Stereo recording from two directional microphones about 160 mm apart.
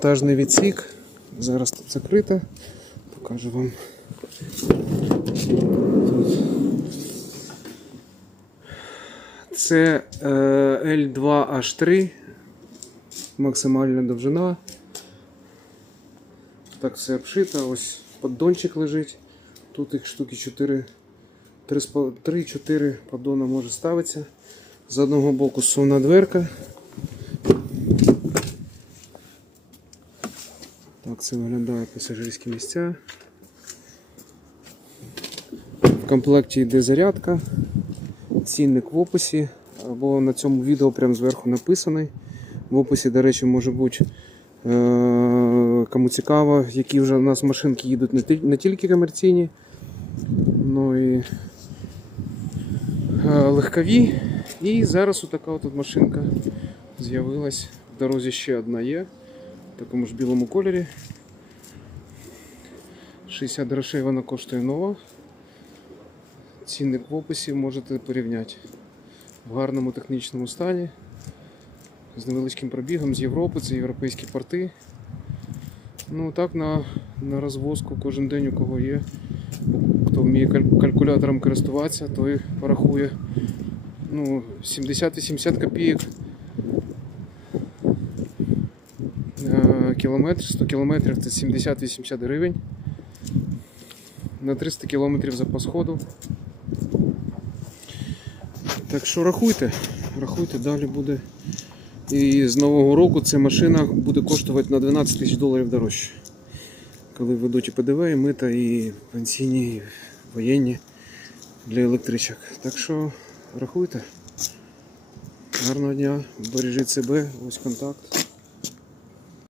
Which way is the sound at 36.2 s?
35° right (ahead or behind).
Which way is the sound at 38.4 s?
15° right (ahead or behind).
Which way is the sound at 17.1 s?
25° right (ahead or behind).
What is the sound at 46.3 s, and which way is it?
Speech, 15° right (ahead or behind).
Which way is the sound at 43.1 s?
50° right (ahead or behind).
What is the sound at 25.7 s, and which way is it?
Speech, 55° right (ahead or behind).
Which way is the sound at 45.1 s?
45° right (ahead or behind).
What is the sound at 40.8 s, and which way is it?
Speech, 20° right (ahead or behind).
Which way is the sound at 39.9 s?
Centre (ahead or behind).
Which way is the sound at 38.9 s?
15° right (ahead or behind).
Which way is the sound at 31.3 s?
30° right (ahead or behind).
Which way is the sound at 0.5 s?
15° right (ahead or behind).